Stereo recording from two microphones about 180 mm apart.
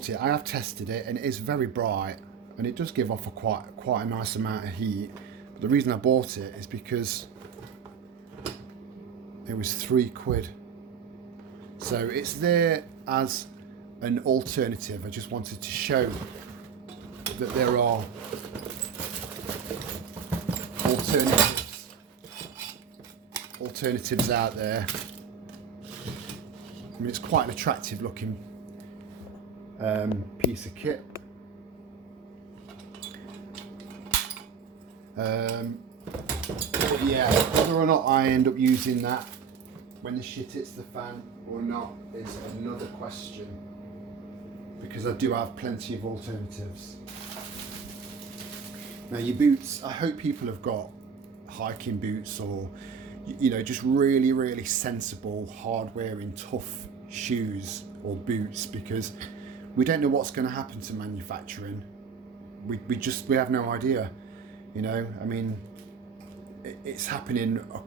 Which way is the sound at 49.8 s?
25° right (ahead or behind).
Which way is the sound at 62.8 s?
55° right (ahead or behind).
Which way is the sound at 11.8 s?
60° right (ahead or behind).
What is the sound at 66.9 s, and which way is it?
Speech, 50° right (ahead or behind).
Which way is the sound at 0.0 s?
60° right (ahead or behind).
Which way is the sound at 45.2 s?
60° right (ahead or behind).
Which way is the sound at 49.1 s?
10° right (ahead or behind).